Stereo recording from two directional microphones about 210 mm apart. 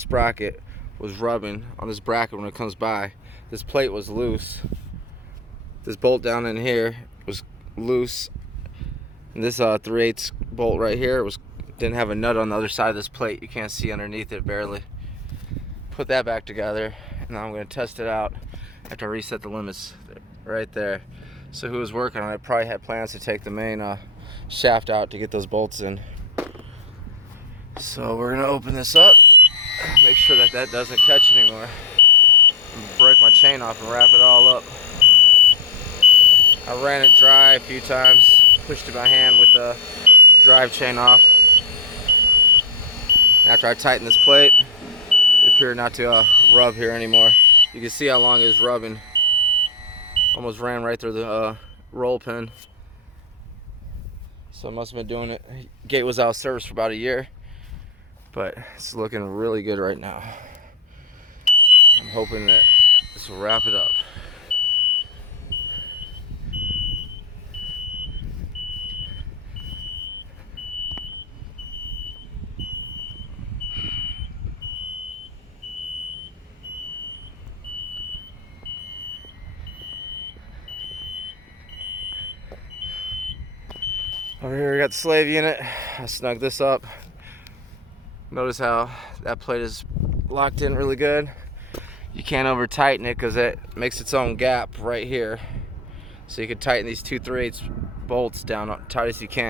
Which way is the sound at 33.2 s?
5° right (ahead or behind).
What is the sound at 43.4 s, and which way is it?
Speech, 15° right (ahead or behind).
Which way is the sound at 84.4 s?
10° right (ahead or behind).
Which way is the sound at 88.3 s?
Centre (ahead or behind).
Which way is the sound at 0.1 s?
10° right (ahead or behind).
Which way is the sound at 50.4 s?
5° right (ahead or behind).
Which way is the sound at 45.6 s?
15° right (ahead or behind).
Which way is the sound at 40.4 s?
10° right (ahead or behind).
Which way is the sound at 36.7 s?
5° right (ahead or behind).